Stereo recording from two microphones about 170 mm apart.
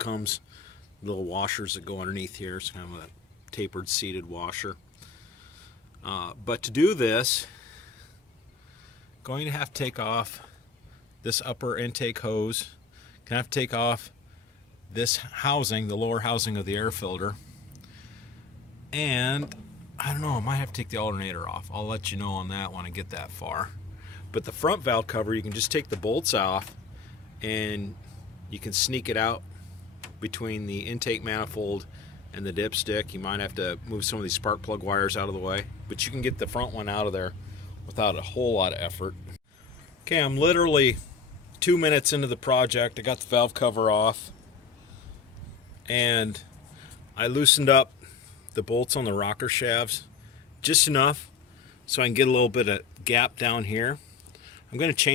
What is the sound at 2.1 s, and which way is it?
Speech, 20° left (ahead or behind).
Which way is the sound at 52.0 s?
40° left (ahead or behind).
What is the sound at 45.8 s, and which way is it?
Speech, 25° left (ahead or behind).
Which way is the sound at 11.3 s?
15° left (ahead or behind).